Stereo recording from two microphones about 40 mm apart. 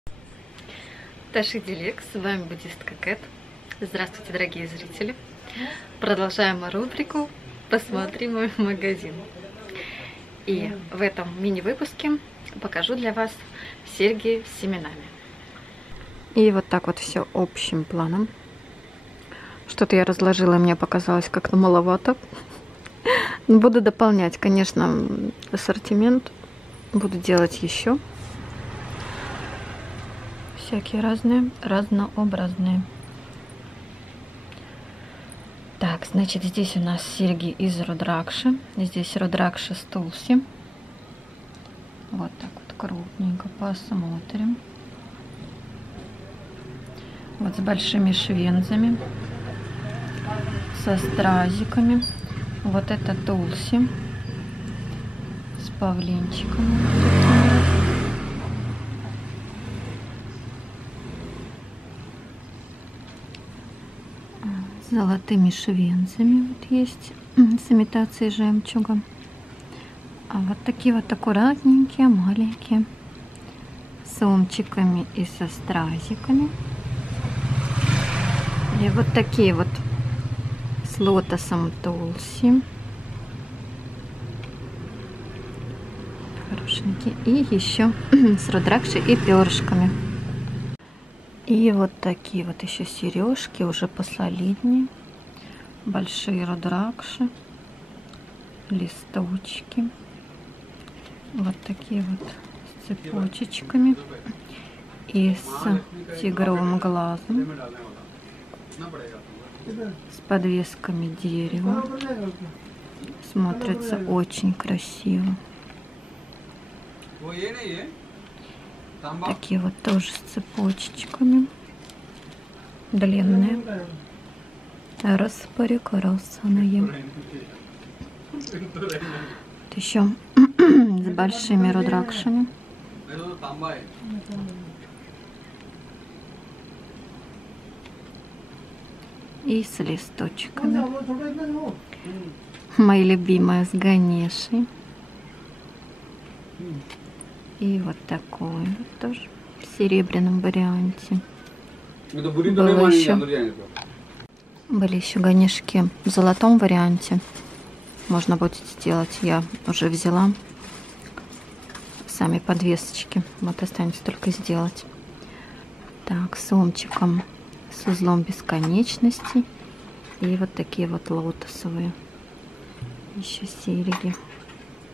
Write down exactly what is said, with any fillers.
Таша Дилек, с вами буддистка Кэт. Здравствуйте, дорогие зрители. Продолжаем рубрику «Посмотри мой магазин». И в этом мини-выпуске покажу для вас серьги с семенами. И вот так вот все общим планом. Что-то я разложила, мне показалось как-то маловато. Буду дополнять, конечно, ассортимент. Буду делать еще. Всякие разные, разнообразные. Так, значит, здесь у нас серьги из Рудракши. Здесь Рудракши с Тулси. Вот так вот крупненько посмотрим. Вот с большими швензами, со стразиками. Вот это Тулси с павлинчиками. С золотыми швензами вот есть, с имитацией жемчуга. А вот такие вот аккуратненькие, маленькие, с умчиками и со стразиками. И вот такие вот с лотосом Тулси. Хорошенькие. И еще с Рудракши и перышками. И вот такие вот еще сережки, уже посолиднее. Большие Рудракши. Листочки. Вот такие вот с цепочечками. И с тигровым глазом. С подвесками дерева. Смотрится очень красиво. Такие вот тоже с цепочечками. Длинные. Распрекрасные. Еще с большими Рудракшами. И с листочками. Мои любимые с Ганешей. И вот такой вот тоже в серебряном варианте. Было еще, были еще Ганешки в золотом варианте. Можно будет сделать. Я уже взяла сами подвесочки. Вот останется только сделать. Так, с омчиком, с узлом бесконечности. И вот такие вот лотосовые еще серьги.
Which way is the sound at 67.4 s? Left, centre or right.
Centre.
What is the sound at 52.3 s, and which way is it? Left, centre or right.
Mouse, right.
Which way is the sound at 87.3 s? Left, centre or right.
Centre.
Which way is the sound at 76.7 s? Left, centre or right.
Right.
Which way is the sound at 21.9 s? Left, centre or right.
Centre.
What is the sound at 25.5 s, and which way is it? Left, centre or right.
A woman's voice, centre.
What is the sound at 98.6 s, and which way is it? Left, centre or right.
A woman's voice, centre.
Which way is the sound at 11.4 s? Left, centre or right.
Centre.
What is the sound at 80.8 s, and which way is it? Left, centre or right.
A woman's voice, centre.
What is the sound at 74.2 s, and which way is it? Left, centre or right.
A woman's voice, centre.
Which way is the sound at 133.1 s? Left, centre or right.
Right.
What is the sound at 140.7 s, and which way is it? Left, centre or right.
Speech, centre.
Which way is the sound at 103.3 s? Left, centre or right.
Centre.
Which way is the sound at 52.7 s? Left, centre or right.
Centre.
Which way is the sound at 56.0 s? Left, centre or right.
Centre.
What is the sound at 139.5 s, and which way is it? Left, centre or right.
Speech, centre.